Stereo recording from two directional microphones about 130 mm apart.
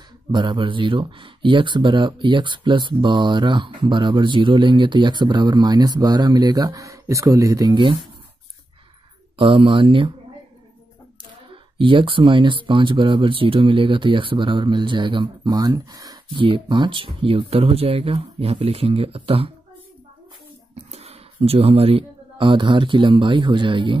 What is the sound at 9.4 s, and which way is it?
Speech, 45° right (ahead or behind).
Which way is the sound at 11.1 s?
40° right (ahead or behind).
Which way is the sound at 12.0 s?
40° right (ahead or behind).